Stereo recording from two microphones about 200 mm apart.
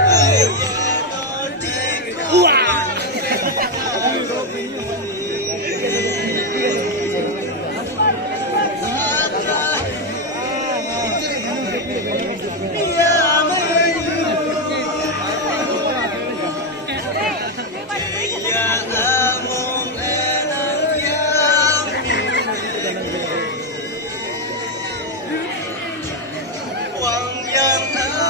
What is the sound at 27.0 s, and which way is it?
Music, 20° right (ahead or behind).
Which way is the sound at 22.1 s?
60° left (ahead or behind).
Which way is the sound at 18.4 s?
10° left (ahead or behind).